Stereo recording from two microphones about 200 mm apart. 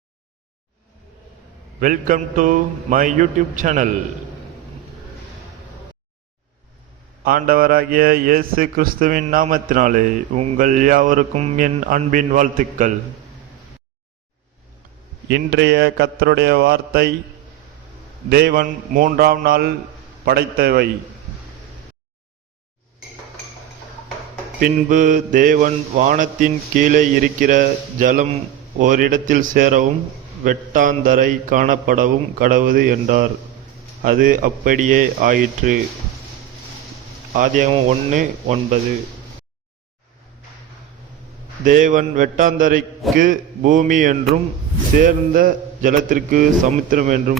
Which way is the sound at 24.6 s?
40° right (ahead or behind).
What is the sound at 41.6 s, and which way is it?
Mantra, 40° right (ahead or behind).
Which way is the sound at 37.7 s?
35° right (ahead or behind).